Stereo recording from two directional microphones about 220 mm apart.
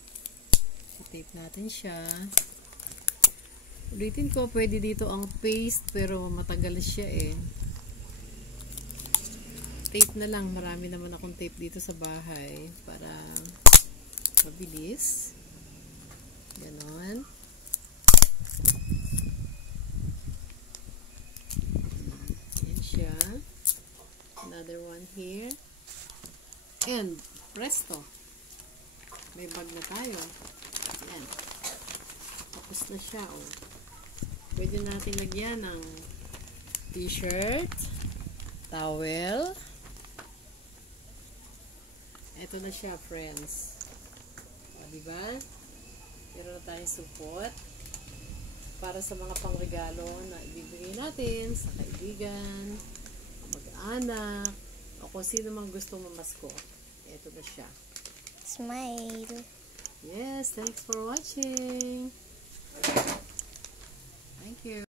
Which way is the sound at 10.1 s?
45° left (ahead or behind).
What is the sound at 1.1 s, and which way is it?
Speech, 50° left (ahead or behind).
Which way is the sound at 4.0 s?
45° left (ahead or behind).